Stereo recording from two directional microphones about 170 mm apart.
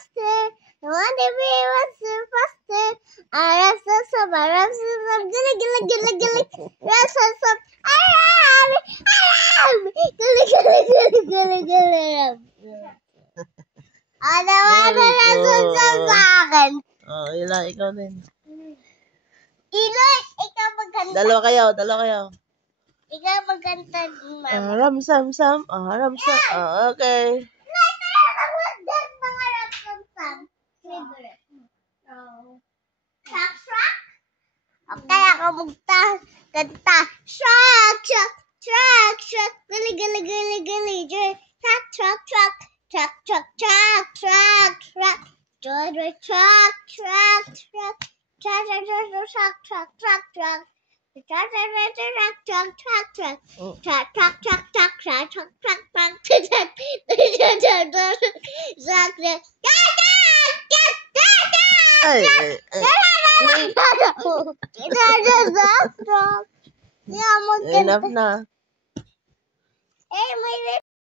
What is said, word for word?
faster. I want to be faster, faster. I rush so so, I rush so so, gilly gilly gilly gilly, rush so so. I run, I run, gilly gilly gilly gilly gilly run. Ada mana langsung sasakan? Oh, Ila, ikaw din. Ila, ikaw magkanta. Dalawa kayo, dalawa kayo. Ikaw magkanta din, mama. Ah, ram sam sam, ah, ram sam, ah, okay. Shark, shark. Okay, ako magkanta. Shark, shark, shark, shark. Gilly, gilly, gilly, gilly. Shark, shark, shark. Shark, shark, shark, shark, shark. Joy, joy, shark, shark, shark. Shark, shark, shark, shark, shark, shark. Shark, shark, shark, shark, shark, shark. Shark, shark, shark, shark, shark, shark, shark, shark. Shark, shark, Ay, ay, ay. Enough na. Eh, may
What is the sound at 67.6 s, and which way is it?
Child singing, 30° right (ahead or behind).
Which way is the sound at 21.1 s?
25° right (ahead or behind).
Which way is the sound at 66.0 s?
35° right (ahead or behind).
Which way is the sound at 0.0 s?
25° right (ahead or behind).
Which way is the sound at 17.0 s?
30° right (ahead or behind).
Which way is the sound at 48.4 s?
35° right (ahead or behind).